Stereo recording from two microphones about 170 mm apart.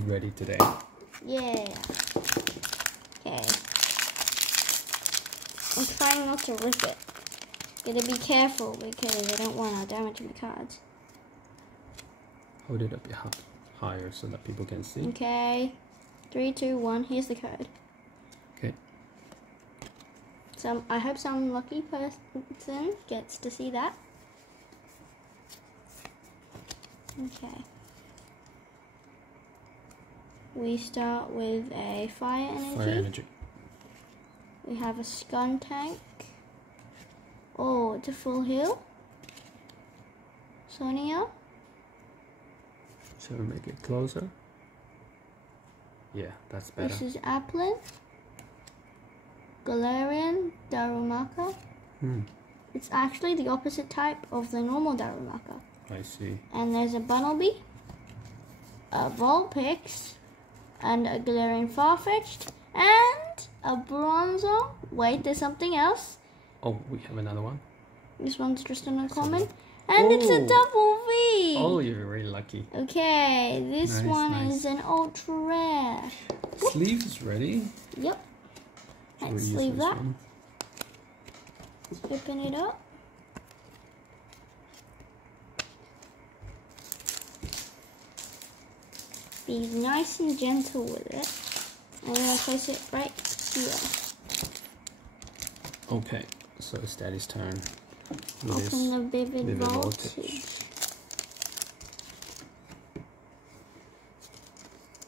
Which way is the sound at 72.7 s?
35° left (ahead or behind).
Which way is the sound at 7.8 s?
35° left (ahead or behind).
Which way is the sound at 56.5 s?
30° left (ahead or behind).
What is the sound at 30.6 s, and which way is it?
Speech, 35° left (ahead or behind).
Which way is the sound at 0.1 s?
45° right (ahead or behind).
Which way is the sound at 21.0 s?
25° left (ahead or behind).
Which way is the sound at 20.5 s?
35° left (ahead or behind).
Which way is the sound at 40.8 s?
30° left (ahead or behind).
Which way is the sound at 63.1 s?
30° left (ahead or behind).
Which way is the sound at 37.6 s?
35° left (ahead or behind).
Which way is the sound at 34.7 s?
30° left (ahead or behind).